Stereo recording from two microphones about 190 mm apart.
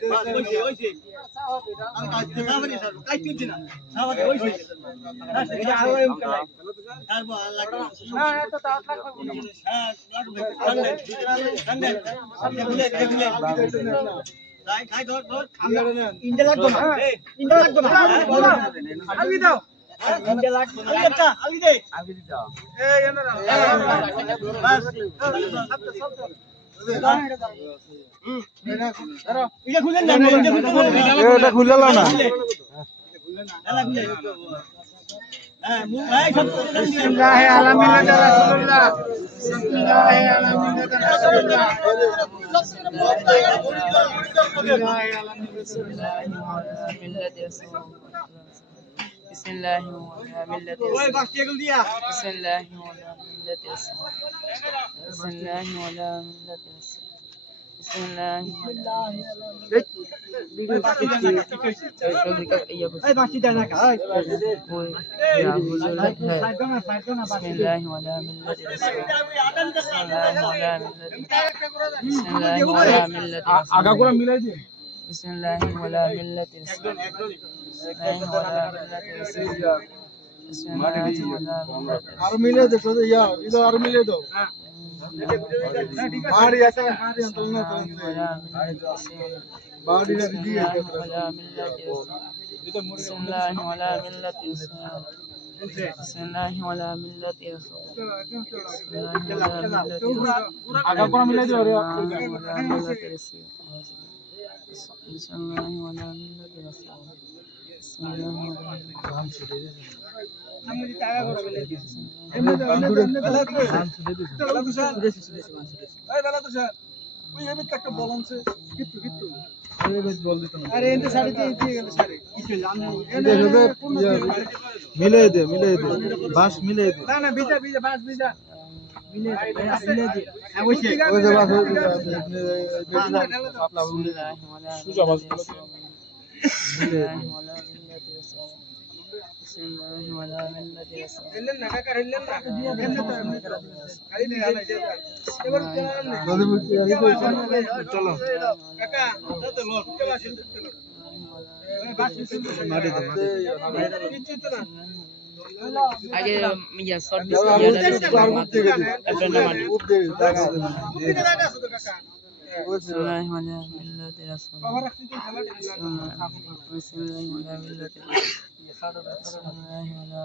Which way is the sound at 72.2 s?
5° left (ahead or behind).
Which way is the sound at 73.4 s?
30° left (ahead or behind).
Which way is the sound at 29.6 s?
20° left (ahead or behind).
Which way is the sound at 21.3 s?
20° left (ahead or behind).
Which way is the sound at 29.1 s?
5° right (ahead or behind).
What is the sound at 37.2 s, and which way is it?
A man's voice, 10° right (ahead or behind).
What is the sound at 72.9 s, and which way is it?
A man's voice, 20° left (ahead or behind).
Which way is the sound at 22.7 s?
20° right (ahead or behind).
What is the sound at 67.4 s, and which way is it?
Speech, 10° left (ahead or behind).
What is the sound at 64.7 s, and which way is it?
A man's voice, 20° left (ahead or behind).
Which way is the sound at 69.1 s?
40° left (ahead or behind).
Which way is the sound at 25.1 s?
20° right (ahead or behind).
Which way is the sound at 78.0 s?
25° left (ahead or behind).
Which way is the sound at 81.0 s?
15° left (ahead or behind).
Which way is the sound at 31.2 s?
15° left (ahead or behind).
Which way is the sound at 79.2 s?
35° left (ahead or behind).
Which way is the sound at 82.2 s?
50° left (ahead or behind).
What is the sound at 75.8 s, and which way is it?
A man's voice, 20° left (ahead or behind).